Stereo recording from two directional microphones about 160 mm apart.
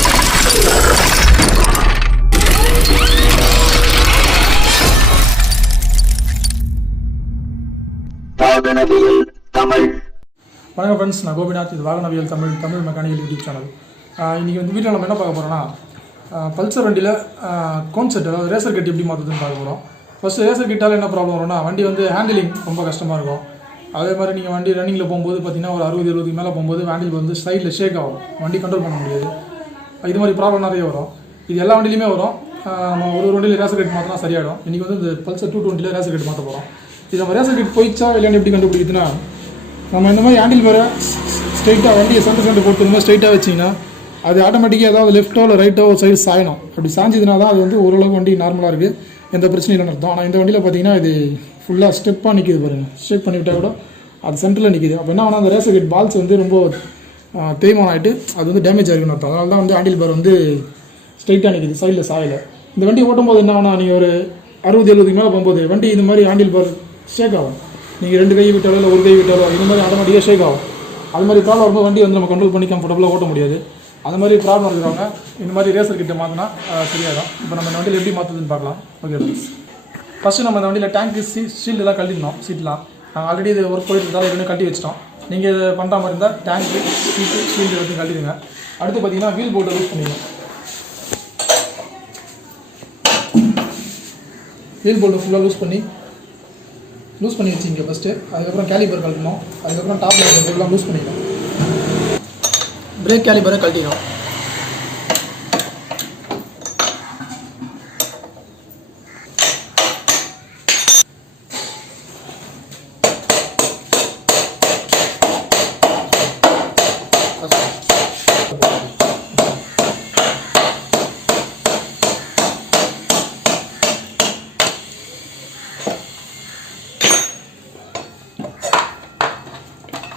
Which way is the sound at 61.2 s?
45° left (ahead or behind).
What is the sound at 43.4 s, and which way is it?
A man's voice, 60° left (ahead or behind).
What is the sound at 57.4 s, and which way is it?
A man's voice, 65° left (ahead or behind).